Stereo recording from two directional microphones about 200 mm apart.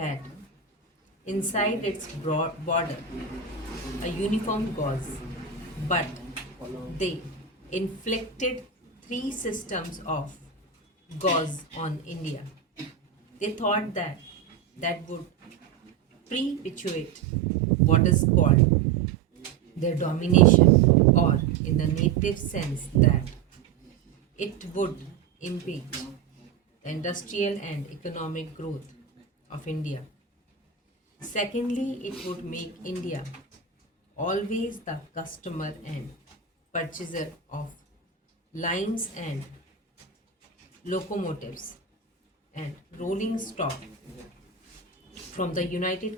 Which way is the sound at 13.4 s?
35° left (ahead or behind).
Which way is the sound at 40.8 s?
40° left (ahead or behind).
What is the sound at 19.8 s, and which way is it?
A woman's voice, 35° left (ahead or behind).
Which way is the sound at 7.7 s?
40° left (ahead or behind).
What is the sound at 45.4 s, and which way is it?
Speech, 40° left (ahead or behind).